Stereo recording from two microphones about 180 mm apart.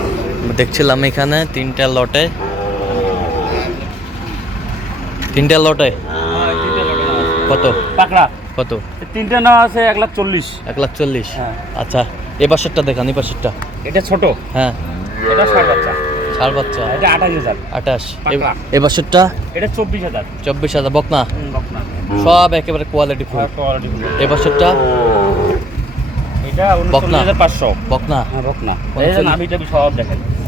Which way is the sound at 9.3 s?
15° right (ahead or behind).